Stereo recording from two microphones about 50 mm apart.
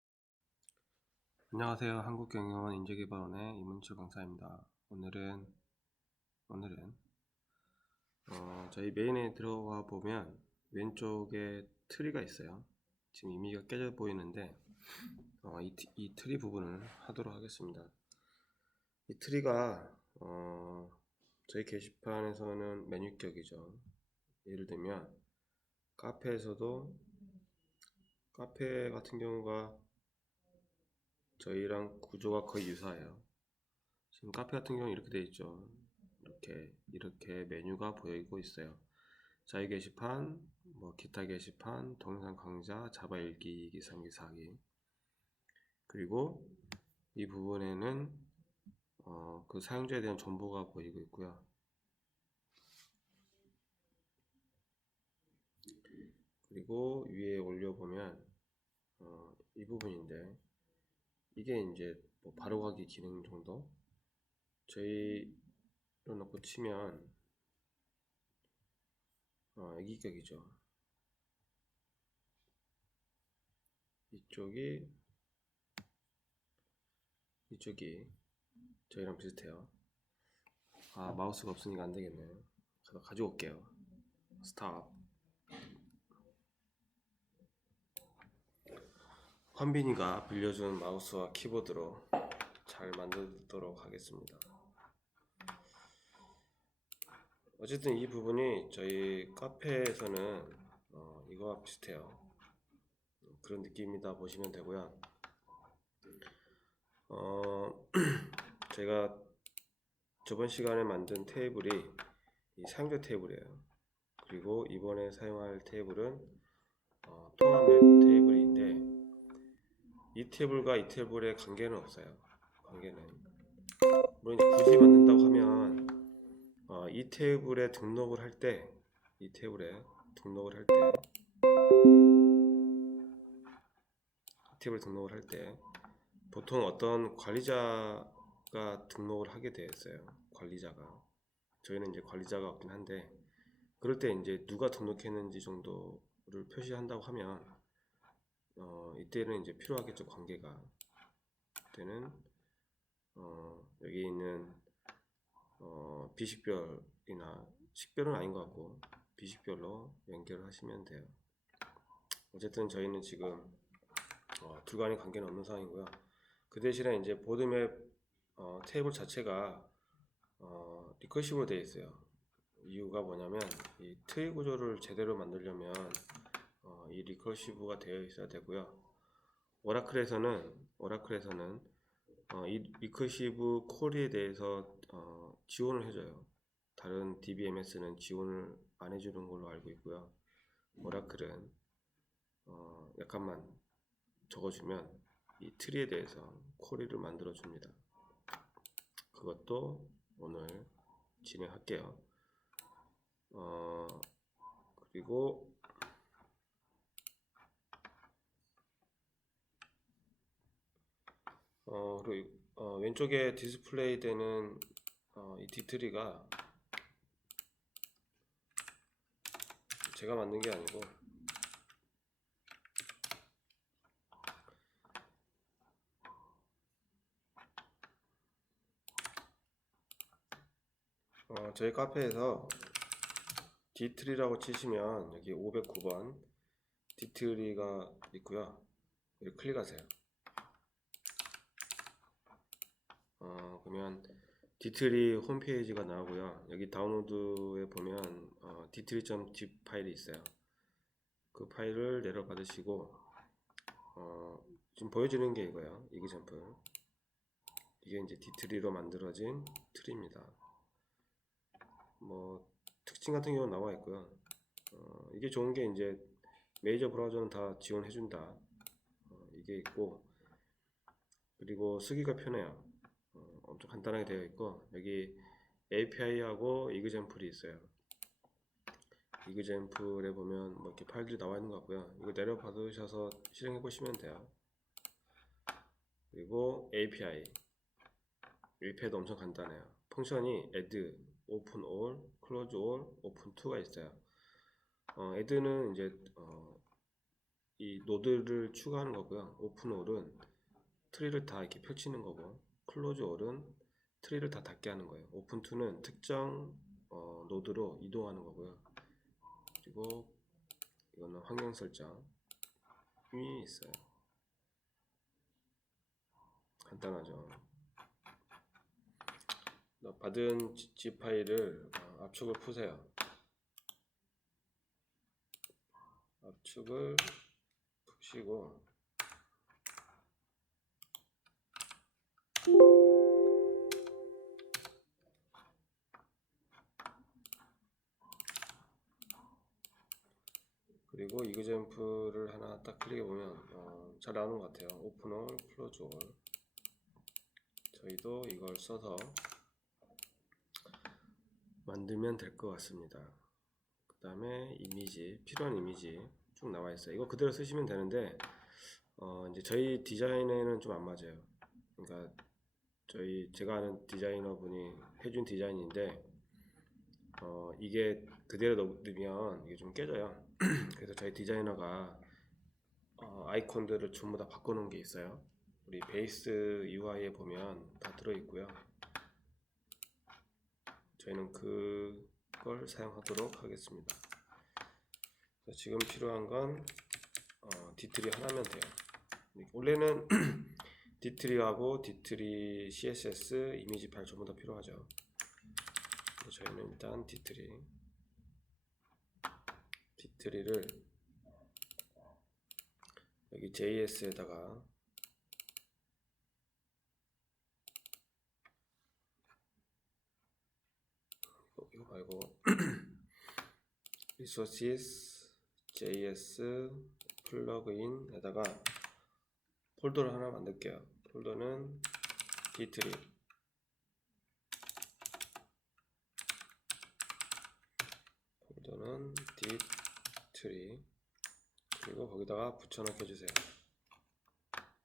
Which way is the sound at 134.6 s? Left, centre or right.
Centre.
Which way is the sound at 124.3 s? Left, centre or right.
Centre.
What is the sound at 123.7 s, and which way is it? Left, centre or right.
Guitar, centre.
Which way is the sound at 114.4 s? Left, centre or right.
Centre.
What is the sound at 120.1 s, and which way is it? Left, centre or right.
Speech, centre.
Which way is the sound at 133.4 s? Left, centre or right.
Left.